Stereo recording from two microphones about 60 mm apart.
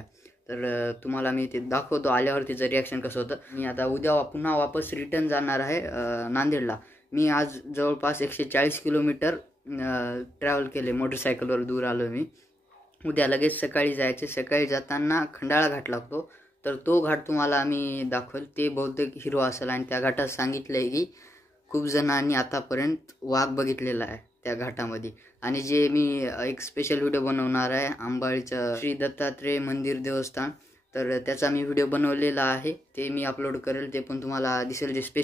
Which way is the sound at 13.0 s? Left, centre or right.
Left.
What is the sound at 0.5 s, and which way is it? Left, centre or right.
Speech, left.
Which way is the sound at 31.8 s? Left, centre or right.
Left.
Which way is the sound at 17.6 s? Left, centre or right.
Left.